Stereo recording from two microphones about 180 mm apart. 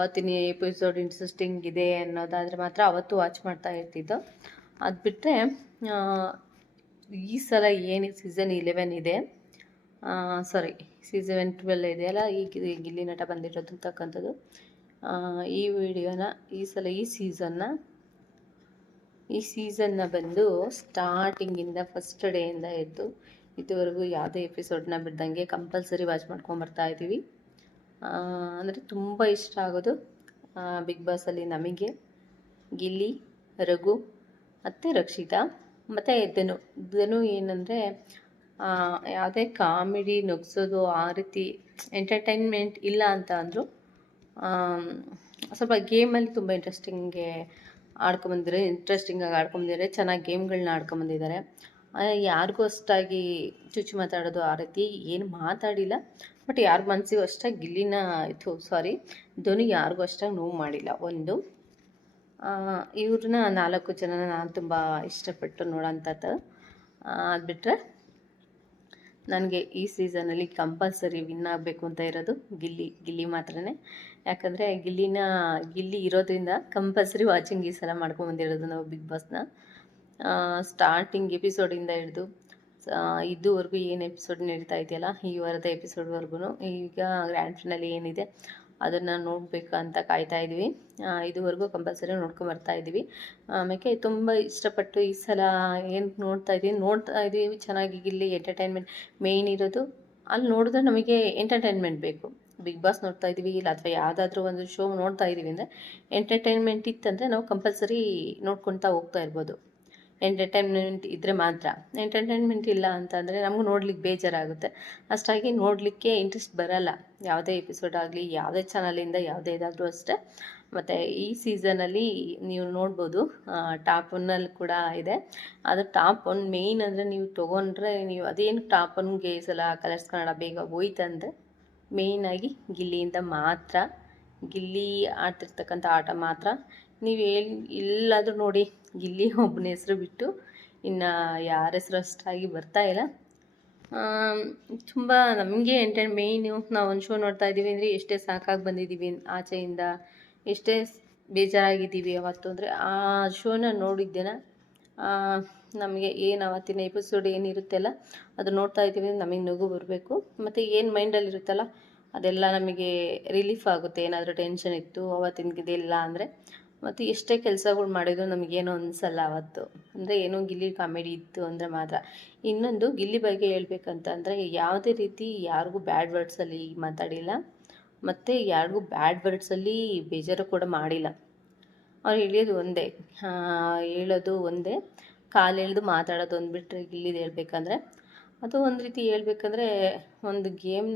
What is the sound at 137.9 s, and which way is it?
Speech, 10° right (ahead or behind).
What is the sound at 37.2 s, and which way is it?
A woman's voice, 45° left (ahead or behind).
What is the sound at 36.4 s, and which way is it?
Speech, 5° right (ahead or behind).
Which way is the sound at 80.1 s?
10° right (ahead or behind).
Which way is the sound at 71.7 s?
10° right (ahead or behind).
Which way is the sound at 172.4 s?
10° right (ahead or behind).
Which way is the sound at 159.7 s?
45° left (ahead or behind).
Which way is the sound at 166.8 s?
10° right (ahead or behind).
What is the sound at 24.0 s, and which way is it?
A woman's voice, 45° left (ahead or behind).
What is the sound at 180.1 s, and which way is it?
Speech, 5° right (ahead or behind).